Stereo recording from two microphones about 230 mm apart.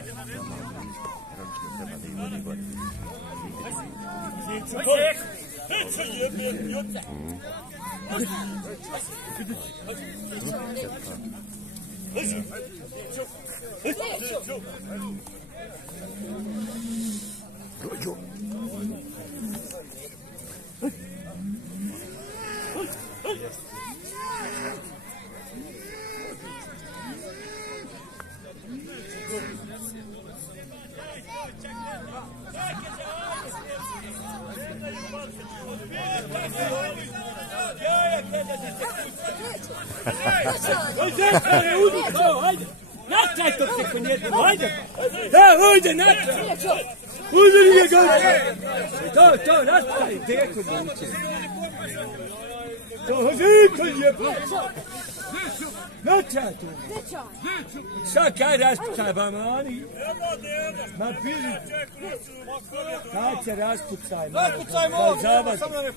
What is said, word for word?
Sakarás pcábámani. Már bírjuk. Látszer rászpucáj. Rászpucáj ma!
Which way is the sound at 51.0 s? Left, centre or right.
Left.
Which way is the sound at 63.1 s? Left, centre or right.
Right.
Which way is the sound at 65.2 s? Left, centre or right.
Right.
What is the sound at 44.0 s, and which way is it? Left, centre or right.
Speech, right.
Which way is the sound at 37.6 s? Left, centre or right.
Right.